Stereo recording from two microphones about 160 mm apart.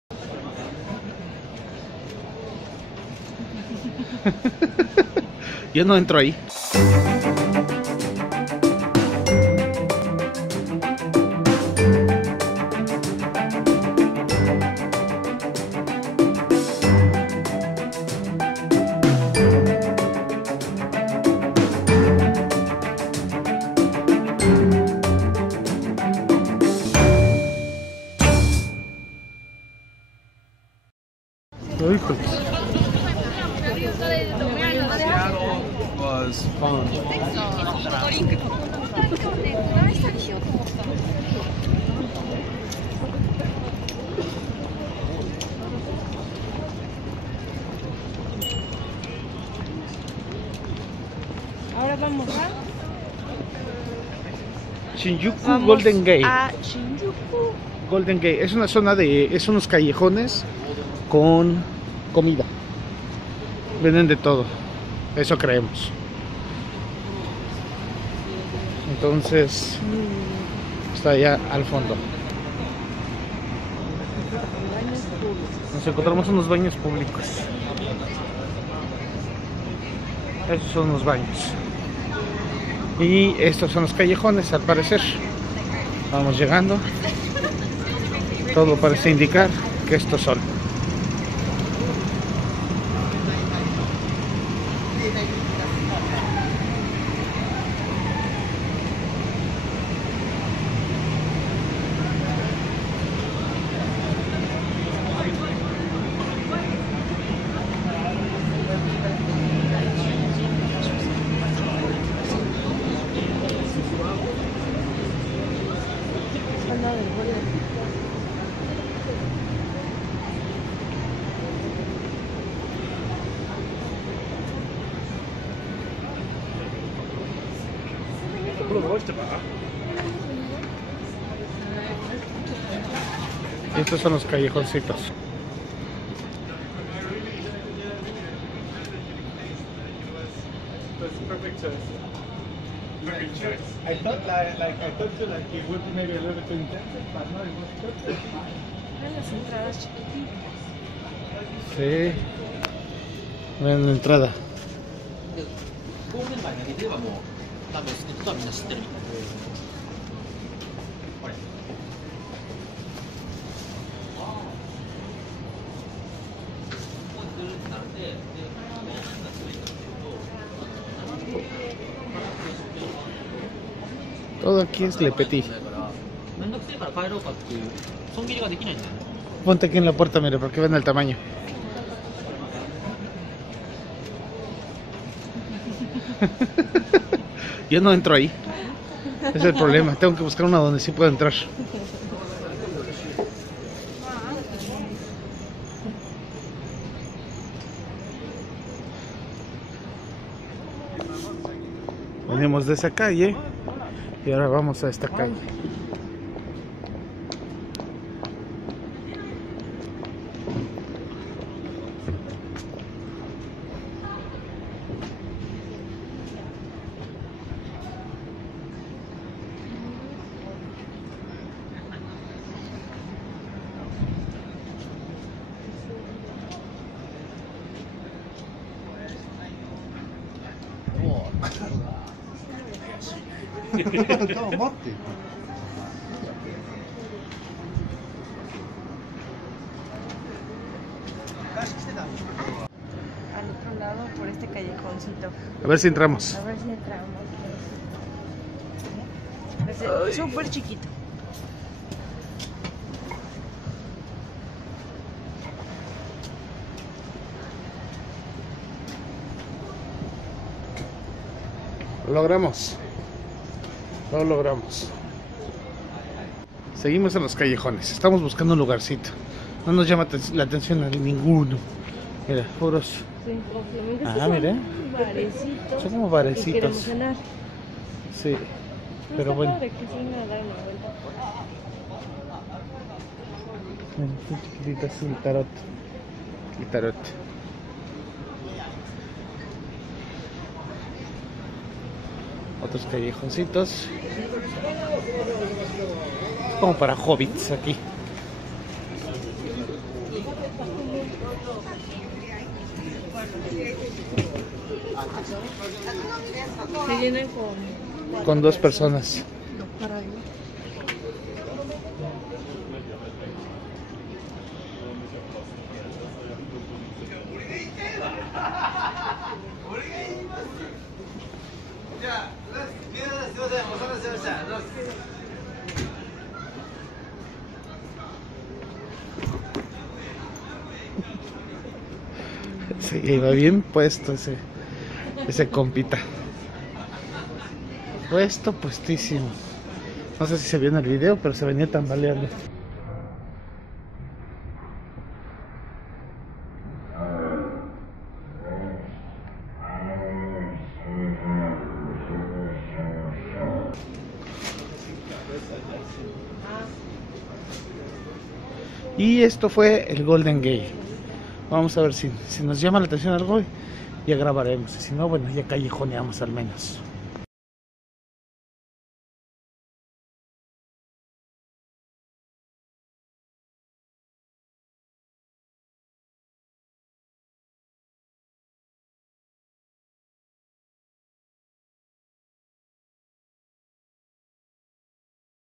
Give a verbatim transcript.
Yo no entro ahí. Ay, pues. Was fun. Ahora vamos a Shinjuku vamos Golden Gate. A Shinjuku Golden Gate es una zona de, es unos callejones con comida. Venden de todo. Eso creemos. Entonces está allá al fondo. Nos encontramos unos baños públicos. Esos son los baños. Y estos son los callejones, al parecer. Vamos llegando. Todo parece indicar que estos son. Estos son los callejoncitos. I thought like, like I thought you like it would be maybe a little bit too intense, but no, it was perfect. Las entradas chiquititas. Sí. Vean la entrada. Todo aquí es Le Petit. Ponte aquí en la puerta, mire, porque ven el tamaño. Yo no entro ahí. Ese es el problema. Tengo que buscar una donde sí pueda entrar. Venimos de esa calle y ahora vamos a esta calle. Al otro lado, por este callejoncito. A ver si entramos. A ver si entramos. Es súper chiquito. Lo logramos. Lo logramos. Seguimos en los callejones. Estamos buscando un lugarcito. No nos llama la atención a ninguno. Mira, puros. Ah, mira. Barecitos. Son como barecitos. Sí. Pero bueno. Estas chiquititas, el tarot. El tarot. Otros callejoncitos. Como para hobbits aquí. Se llenan con... con dos personas. Sí, iba bien puesto ese, ese compita. Puesto, puestísimo. No sé si se vio en el video, pero se venía tambaleando. Y esto fue el Golden Gate. Vamos a ver si, si nos llama la atención algo, ya grabaremos. Si no, bueno, ya callejoneamos al menos.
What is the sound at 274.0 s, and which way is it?
Speech, 15° left (ahead or behind).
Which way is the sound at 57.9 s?
Centre (ahead or behind).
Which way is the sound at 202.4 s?
10° right (ahead or behind).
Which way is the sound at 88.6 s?
5° right (ahead or behind).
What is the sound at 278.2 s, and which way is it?
Speech, 15° left (ahead or behind).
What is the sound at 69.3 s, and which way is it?
Speech, 10° left (ahead or behind).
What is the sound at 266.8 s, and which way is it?
Speech, 10° left (ahead or behind).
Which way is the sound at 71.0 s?
5° left (ahead or behind).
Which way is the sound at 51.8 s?
50° left (ahead or behind).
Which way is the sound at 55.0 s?
5° left (ahead or behind).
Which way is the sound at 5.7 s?
5° left (ahead or behind).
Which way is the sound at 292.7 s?
5° left (ahead or behind).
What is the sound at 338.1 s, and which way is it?
Speech, centre (ahead or behind).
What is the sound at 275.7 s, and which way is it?
Speech, 15° left (ahead or behind).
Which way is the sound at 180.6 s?
Centre (ahead or behind).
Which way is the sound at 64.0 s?
5° left (ahead or behind).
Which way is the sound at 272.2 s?
10° left (ahead or behind).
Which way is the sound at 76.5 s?
5° left (ahead or behind).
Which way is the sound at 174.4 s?
20° left (ahead or behind).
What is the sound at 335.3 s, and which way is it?
Speech, 5° left (ahead or behind).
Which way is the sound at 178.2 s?
45° right (ahead or behind).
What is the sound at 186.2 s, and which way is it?
Speech, 10° left (ahead or behind).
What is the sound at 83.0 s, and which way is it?
Speech, 5° right (ahead or behind).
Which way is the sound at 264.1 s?
10° left (ahead or behind).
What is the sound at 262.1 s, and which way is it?
Speech, 5° left (ahead or behind).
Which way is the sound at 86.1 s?
10° right (ahead or behind).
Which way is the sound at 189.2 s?
20° left (ahead or behind).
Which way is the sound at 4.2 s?
10° left (ahead or behind).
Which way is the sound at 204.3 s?
15° left (ahead or behind).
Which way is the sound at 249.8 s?
10° left (ahead or behind).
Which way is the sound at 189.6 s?
Centre (ahead or behind).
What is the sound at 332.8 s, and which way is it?
Speech, 5° left (ahead or behind).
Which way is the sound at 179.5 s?
20° left (ahead or behind).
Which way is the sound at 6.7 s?
Centre (ahead or behind).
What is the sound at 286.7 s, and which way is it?
Speech, 10° right (ahead or behind).